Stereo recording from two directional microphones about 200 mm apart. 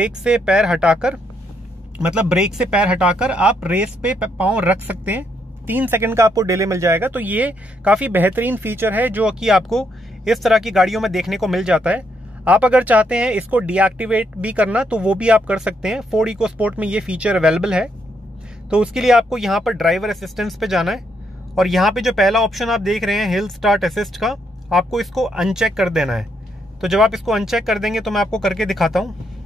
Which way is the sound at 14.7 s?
5° right (ahead or behind).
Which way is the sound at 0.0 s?
5° right (ahead or behind).